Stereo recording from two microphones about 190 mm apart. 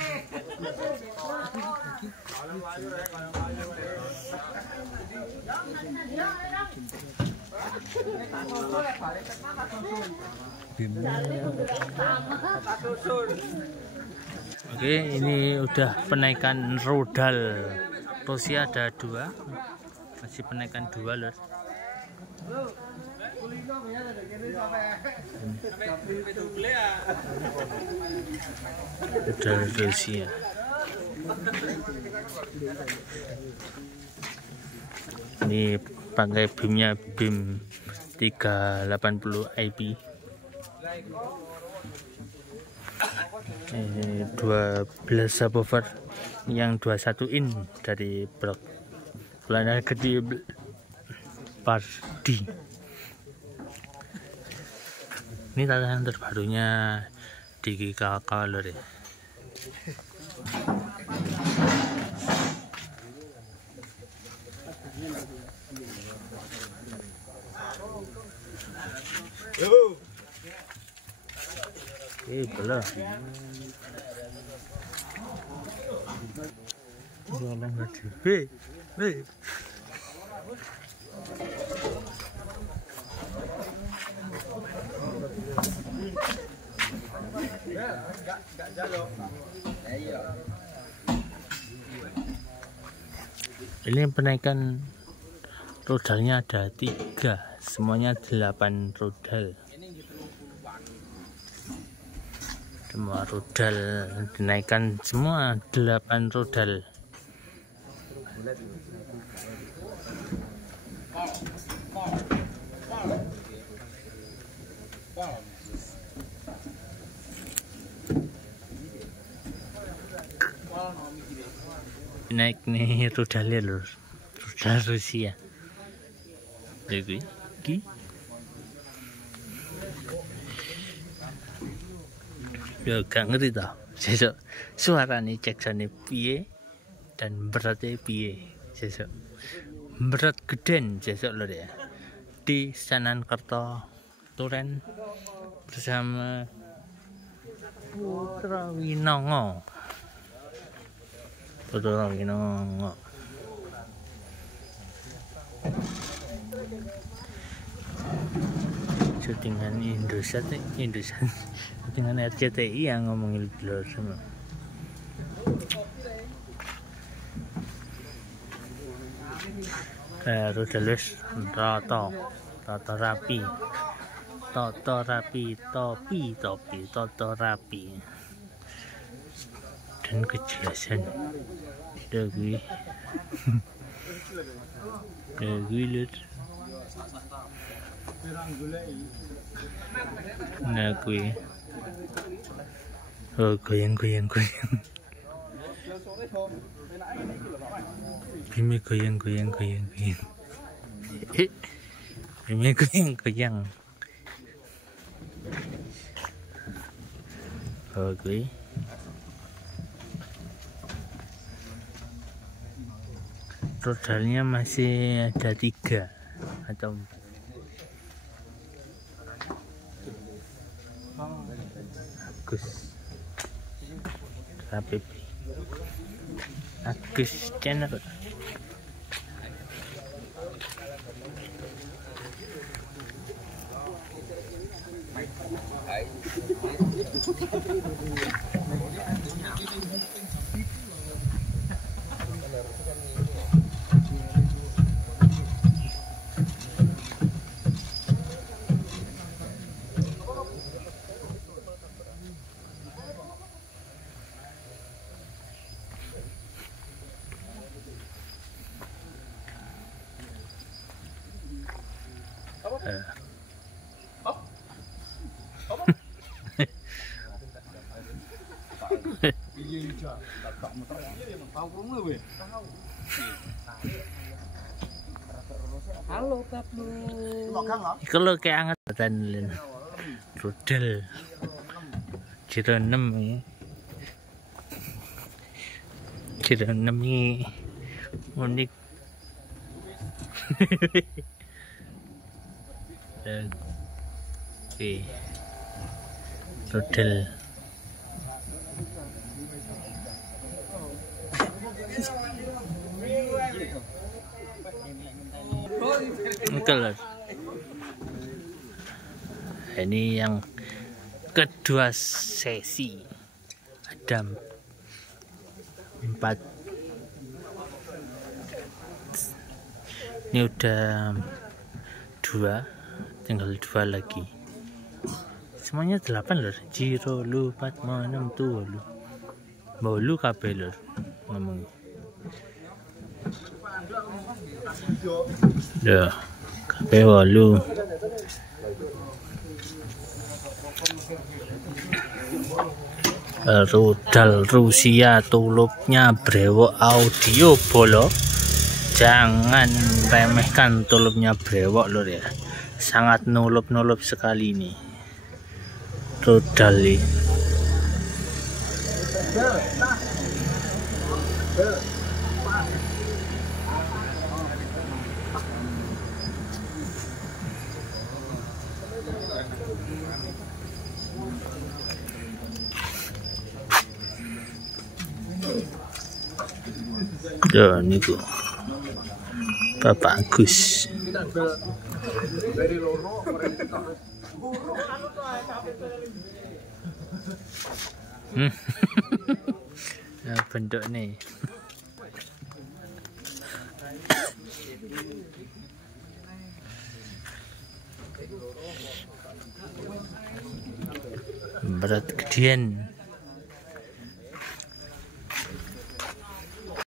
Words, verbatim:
Oke, ini udah penaikan rudal Rusia ada dua, masih penaikan dua lor. Rudal Rusia. Ini pakai beamnya beam tiga delapan puluh I P. Ini dua belas subwoofer yang dua puluh satu in dari Brok Celana Gede Pardi. Ini tatanan terbarunya di K K lor ya. Eh, belum. Tolong lagi. Hei, hei. Enggak, enggak jaluk. Iya. Ini penaikan rudalnya ada tiga, semuanya delapan rudal. Semua rudal dinaikkan, semua delapan rudal. Naik nih rudalnya lor, rudal Rusia. Lagi, ki. Ya gak ngerti tau, sesok suaranya ceksane piye dan beratnya piye sesok. Berat geden sesok lho ya. Di Sanankerto Turen bersama Putra Winongo. Putra Winongo. Syutingan Indosat, Indosat, syutingan R C T I yang ngomongin dulu semua. Kayak rudalus rata, rata rapi, toto rapi, topi, topi, toto rapi, dan kejelasan dari dari lihat. Nah gue oh goyang goyang goyang ini goyang goyang goyang goyang ini goyang goyang Ugly. Rodanya masih ada tiga atau empat. Agus Rapi Agus channel. Halo Pablo. Kalau kayak anget dan rudal Jiro enam ini. Jiro enam ini unik. Dan oke rudal color. Ini yang kedua sesi, ada empat. Ini udah dua, tinggal dua lagi. Semuanya delapan lor. Jiro lu pat enam tuh lu mau lu kabel lor ngomong. Dah kabeh walu. Rudal Rusia tulupnya Brewok Audio Bolo. Jangan remehkan tulupnya Brewok lor ya. Sangat nulup-nulup sekali ini rudal ini. Ya niku Bapak Agus. Hmm. Nah, bentuk nih. Berat gedean.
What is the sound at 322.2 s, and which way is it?
Speech, 35° right (ahead or behind).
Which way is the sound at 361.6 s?
5° left (ahead or behind).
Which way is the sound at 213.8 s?
5° left (ahead or behind).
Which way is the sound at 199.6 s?
5° left (ahead or behind).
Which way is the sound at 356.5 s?
5° left (ahead or behind).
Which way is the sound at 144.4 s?
20° left (ahead or behind).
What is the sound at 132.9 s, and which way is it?
A man's voice, 5° left (ahead or behind).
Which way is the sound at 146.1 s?
25° left (ahead or behind).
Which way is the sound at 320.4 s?
40° right (ahead or behind).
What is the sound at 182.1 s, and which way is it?
Speech, 5° left (ahead or behind).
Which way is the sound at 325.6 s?
10° left (ahead or behind).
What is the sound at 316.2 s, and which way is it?
Speech, 10° left (ahead or behind).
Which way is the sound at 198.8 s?
40° right (ahead or behind).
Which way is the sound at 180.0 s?
10° left (ahead or behind).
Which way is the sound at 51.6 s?
10° left (ahead or behind).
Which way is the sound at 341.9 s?
10° left (ahead or behind).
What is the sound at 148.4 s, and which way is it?
Speech, 15° left (ahead or behind).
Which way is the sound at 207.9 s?
5° left (ahead or behind).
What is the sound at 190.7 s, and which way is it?
Speech, 5° left (ahead or behind).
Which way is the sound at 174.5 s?
5° left (ahead or behind).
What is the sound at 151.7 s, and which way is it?
Speech, 5° left (ahead or behind).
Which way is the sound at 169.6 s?
5° left (ahead or behind).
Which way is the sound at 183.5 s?
40° right (ahead or behind).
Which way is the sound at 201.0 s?
10° left (ahead or behind).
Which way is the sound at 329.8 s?
10° left (ahead or behind).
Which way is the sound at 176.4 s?
30° right (ahead or behind).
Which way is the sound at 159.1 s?
10° left (ahead or behind).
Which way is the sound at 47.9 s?
10° left (ahead or behind).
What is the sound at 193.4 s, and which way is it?
Speech, 15° left (ahead or behind).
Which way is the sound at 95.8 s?
25° left (ahead or behind).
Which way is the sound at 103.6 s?
5° left (ahead or behind).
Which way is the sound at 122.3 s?
10° left (ahead or behind).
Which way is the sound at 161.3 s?
20° left (ahead or behind).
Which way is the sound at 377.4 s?
5° left (ahead or behind).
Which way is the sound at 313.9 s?
5° left (ahead or behind).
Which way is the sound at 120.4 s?
10° left (ahead or behind).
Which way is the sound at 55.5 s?
5° left (ahead or behind).